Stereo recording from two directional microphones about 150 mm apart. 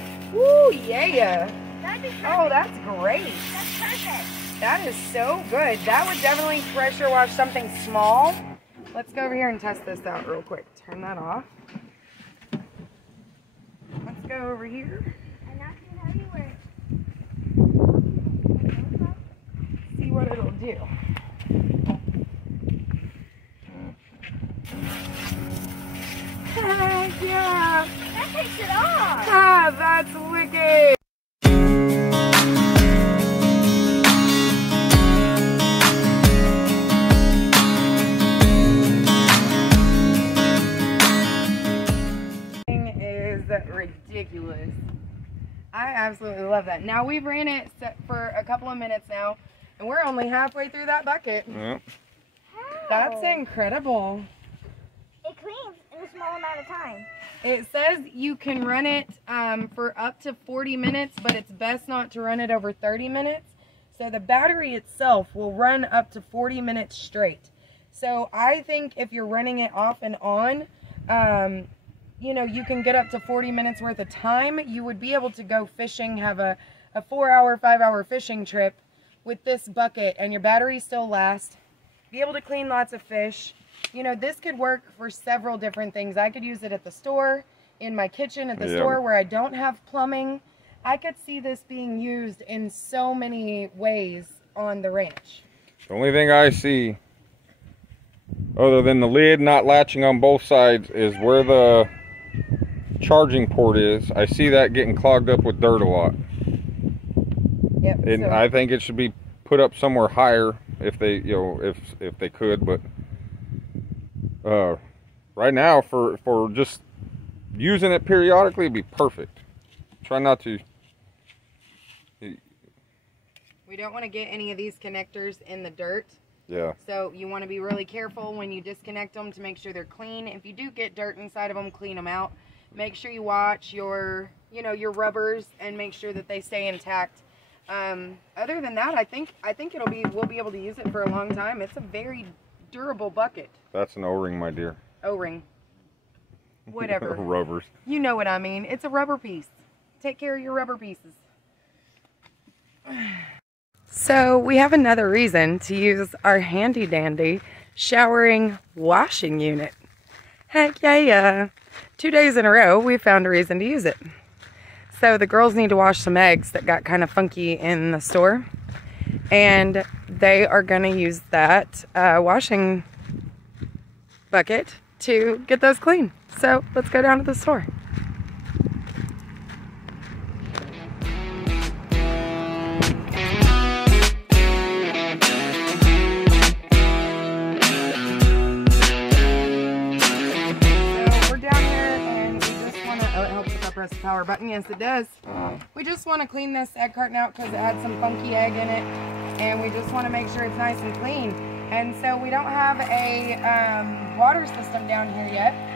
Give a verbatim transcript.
Ooh, yeah. That'd be perfect. Oh, that's great. That's perfect. That is so good. That would definitely pressure wash something small. Let's go over here and test this out real quick. Turn that off. Let's go over here. And that's how you work. See what it'll do. Heck yeah! That takes it off! Ah, that's wicked! Ridiculous. I absolutely love that. Now we've ran it for a couple of minutes now, and we're only halfway through that bucket. Yep. That's incredible. It cleans in a small amount of time. It says you can run it um, for up to forty minutes, but it's best not to run it over thirty minutes. So the battery itself will run up to forty minutes straight. So I think if you're running it off and on, um, you know, you can get up to forty minutes worth of time. You would be able to go fishing, have a, a four hour, five hour fishing trip with this bucket, and your battery still lasts. Be able to clean lots of fish. You know, this could work for several different things. I could use it at the store, in my kitchen, at the yeah. store where I don't have plumbing. I could see this being used in so many ways on the ranch. The only thing I see, other than the lid not latching on both sides, is where the charging port is. I see that getting clogged up with dirt a lot. Yep. And so I think it should be put up somewhere higher if they, you know, if if they could. But uh, right now, for for just using it periodically, it'd be perfect. Try not to. We don't want to get any of these connectors in the dirt. Yeah. So you want to be really careful when you disconnect them to make sure they're clean. If you do get dirt inside of them, clean them out. Make sure you watch your, you know, your rubbers and make sure that they stay intact. Um, other than that, I think I think it'll be we'll be able to use it for a long time. It's a very durable bucket. That's an O-ring, my dear. O-ring. Whatever. Rubbers. You know what I mean. It's a rubber piece. Take care of your rubber pieces. So we have another reason to use our handy dandy showering washing unit. Heck yeah, yeah. Two days in a row, we found a reason to use it. So the girls need to wash some eggs that got kind of funky in the store. And they are going to use that uh, washing bucket to get those clean. So let's go down to the store. Press the power button. Yes, it does. We just want to clean this egg carton out because it had some funky egg in it, and we just want to make sure it's nice and clean. And so we don't have a um, water system down here yet,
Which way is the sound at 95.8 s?
15° right (ahead or behind).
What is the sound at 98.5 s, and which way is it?
Speech, 15° right (ahead or behind).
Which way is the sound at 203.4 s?
40° right (ahead or behind).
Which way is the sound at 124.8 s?
30° left (ahead or behind).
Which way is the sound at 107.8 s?
20° right (ahead or behind).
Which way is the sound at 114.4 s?
15° right (ahead or behind).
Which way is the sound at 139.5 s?
25° left (ahead or behind).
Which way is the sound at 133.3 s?
Centre (ahead or behind).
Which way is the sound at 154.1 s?
Centre (ahead or behind).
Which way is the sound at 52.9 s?
40° right (ahead or behind).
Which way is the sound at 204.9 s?
35° right (ahead or behind).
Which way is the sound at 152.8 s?
35° right (ahead or behind).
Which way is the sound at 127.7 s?
Centre (ahead or behind).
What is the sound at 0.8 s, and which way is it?
Speech, centre (ahead or behind).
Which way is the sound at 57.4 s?
35° right (ahead or behind).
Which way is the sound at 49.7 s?
20° right (ahead or behind).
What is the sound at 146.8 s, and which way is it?
Speech, 5° right (ahead or behind).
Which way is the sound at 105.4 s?
25° right (ahead or behind).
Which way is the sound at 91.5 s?
20° right (ahead or behind).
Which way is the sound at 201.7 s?
15° right (ahead or behind).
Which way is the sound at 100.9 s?
10° right (ahead or behind).